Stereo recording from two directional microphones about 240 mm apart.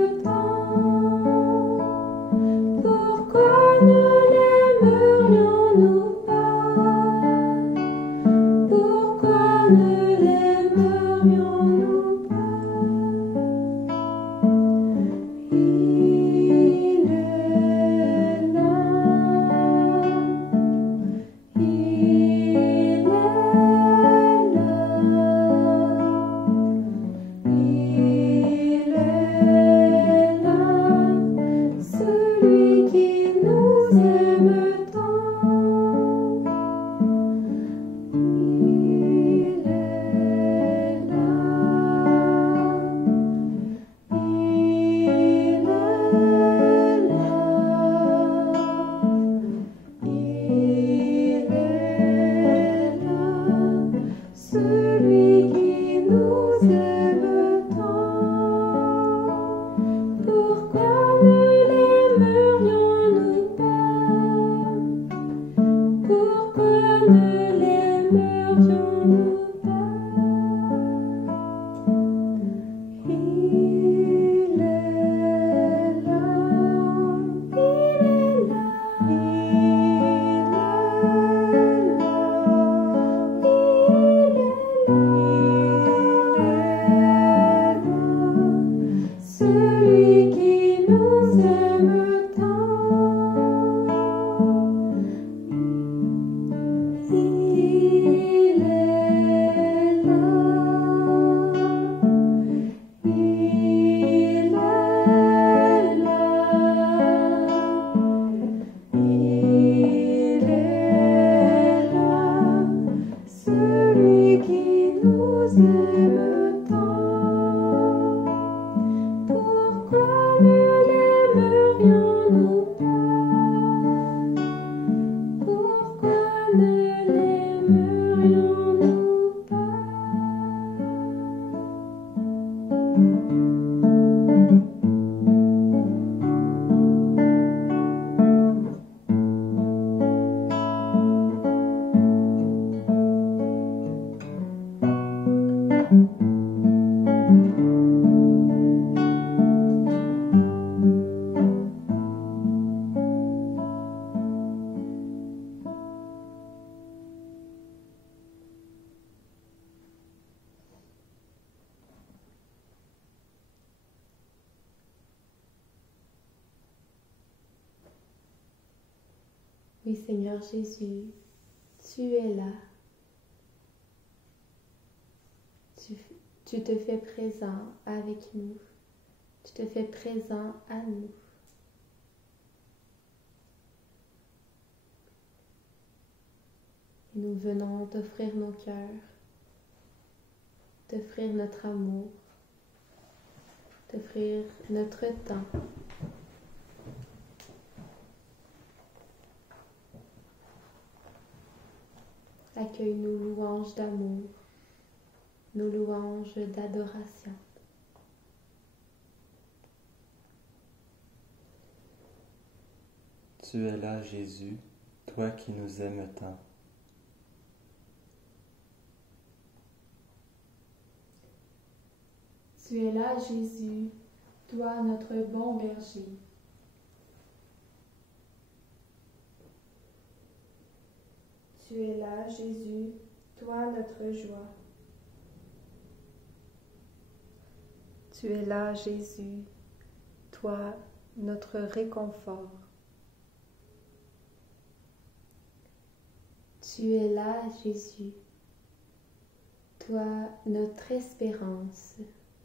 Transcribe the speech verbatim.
Oui, Seigneur Jésus, tu es là. Tu, tu te fais présent avec nous. Tu te fais présent à nous. Et nous venons t'offrir nos cœurs, t'offrir notre amour, t'offrir notre temps. Accueille nos louanges d'amour, nos louanges d'adoration. Tu es là, Jésus, toi qui nous aimes tant. Tu es là, Jésus, toi notre bon berger. Tu es là, Jésus, toi notre joie. Tu es là, Jésus, toi notre réconfort. Tu es là, Jésus, toi notre espérance.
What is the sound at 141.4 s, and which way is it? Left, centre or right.
Music, left.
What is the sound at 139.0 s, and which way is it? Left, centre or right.
Music, left.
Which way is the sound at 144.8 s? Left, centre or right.
Left.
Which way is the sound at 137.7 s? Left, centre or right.
Left.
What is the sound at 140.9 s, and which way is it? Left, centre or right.
Guitar, left.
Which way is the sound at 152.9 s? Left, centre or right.
Left.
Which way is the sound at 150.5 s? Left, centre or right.
Left.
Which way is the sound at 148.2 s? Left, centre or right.
Left.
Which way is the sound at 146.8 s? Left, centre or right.
Left.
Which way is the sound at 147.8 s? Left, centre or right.
Centre.